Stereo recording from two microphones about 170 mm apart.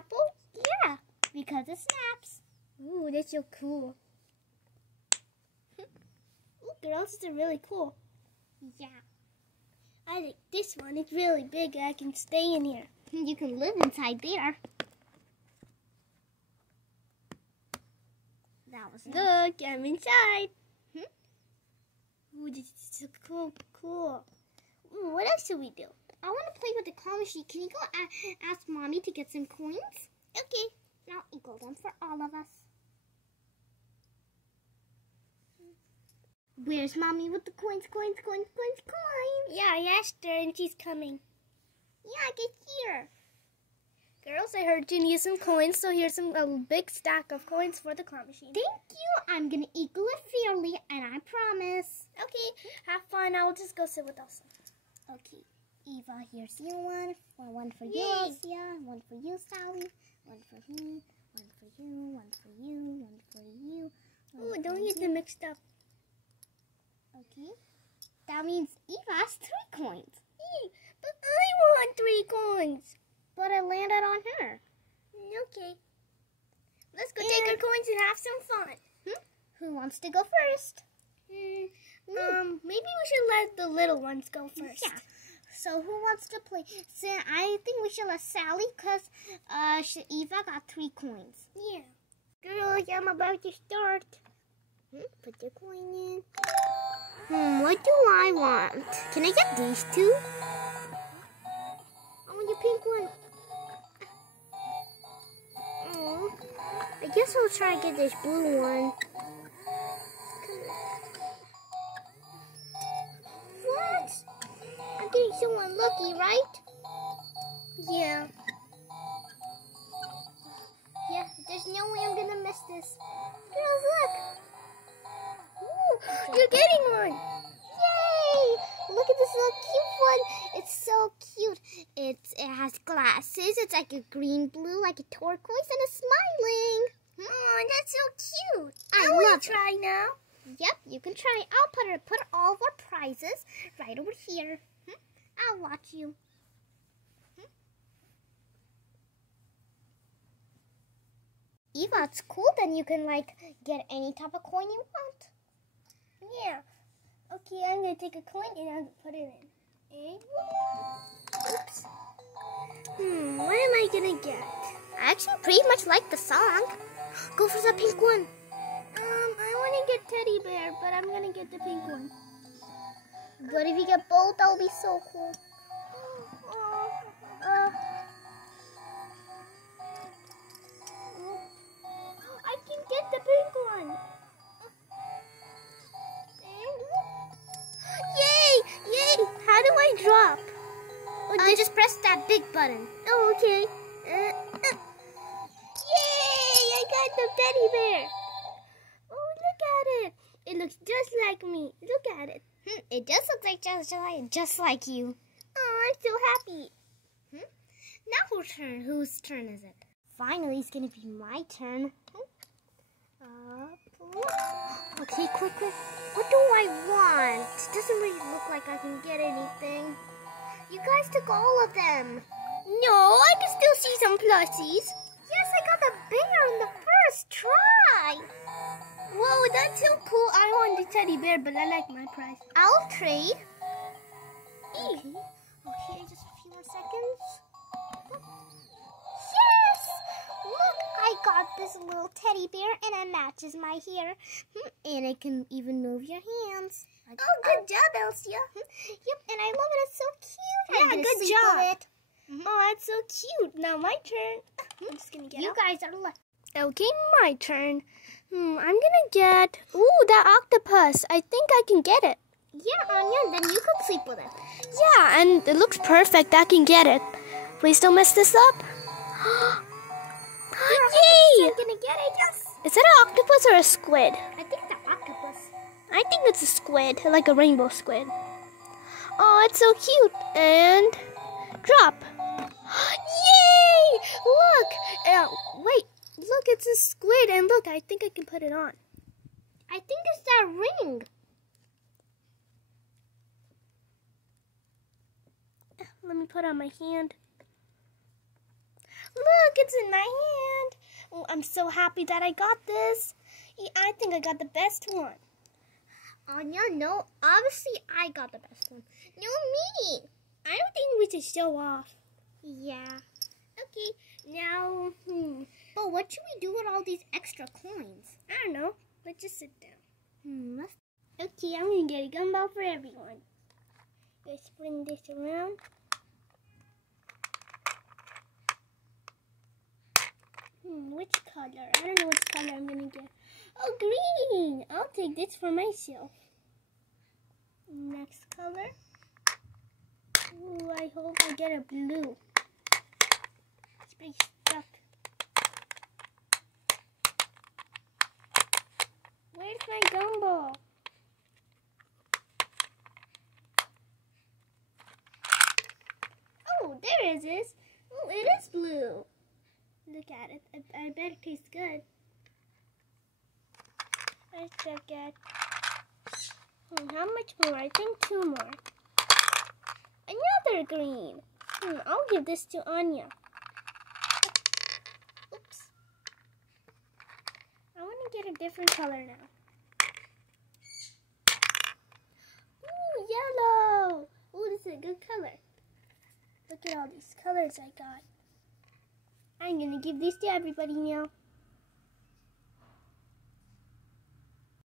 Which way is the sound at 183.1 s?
35° right (ahead or behind).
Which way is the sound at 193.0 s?
55° right (ahead or behind).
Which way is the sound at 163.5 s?
60° right (ahead or behind).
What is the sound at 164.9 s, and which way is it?
Speech, 70° left (ahead or behind).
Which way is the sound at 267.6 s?
70° left (ahead or behind).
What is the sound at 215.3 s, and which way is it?
Speech, 30° right (ahead or behind).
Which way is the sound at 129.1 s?
20° right (ahead or behind).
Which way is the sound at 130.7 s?
50° right (ahead or behind).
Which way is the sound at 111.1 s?
5° right (ahead or behind).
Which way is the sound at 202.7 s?
50° left (ahead or behind).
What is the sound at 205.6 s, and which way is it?
A child's voice, 45° right (ahead or behind).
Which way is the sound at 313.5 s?
50° left (ahead or behind).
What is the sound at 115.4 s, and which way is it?
A child's voice, 40° right (ahead or behind).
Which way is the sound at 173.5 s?
65° left (ahead or behind).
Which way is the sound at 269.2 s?
85° left.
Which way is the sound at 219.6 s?
55° right (ahead or behind).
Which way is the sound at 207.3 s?
55° left (ahead or behind).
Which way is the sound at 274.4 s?
45° right (ahead or behind).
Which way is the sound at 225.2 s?
55° right (ahead or behind).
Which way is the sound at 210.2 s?
35° right (ahead or behind).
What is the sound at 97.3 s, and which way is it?
A child's voice, 75° right (ahead or behind).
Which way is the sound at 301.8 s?
40° left (ahead or behind).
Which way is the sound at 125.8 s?
60° left (ahead or behind).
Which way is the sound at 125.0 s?
30° right (ahead or behind).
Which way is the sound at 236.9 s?
45° right (ahead or behind).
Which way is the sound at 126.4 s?
60° left (ahead or behind).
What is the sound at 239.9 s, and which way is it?
Music, 45° right (ahead or behind).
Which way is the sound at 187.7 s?
45° right (ahead or behind).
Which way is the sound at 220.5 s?
55° right (ahead or behind).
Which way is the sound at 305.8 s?
45° right (ahead or behind).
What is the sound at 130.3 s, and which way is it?
Child singing, 50° right (ahead or behind).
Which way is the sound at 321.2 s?
40° right (ahead or behind).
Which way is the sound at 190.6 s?
15° right (ahead or behind).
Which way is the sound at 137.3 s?
50° left (ahead or behind).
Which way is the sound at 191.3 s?
70° left (ahead or behind).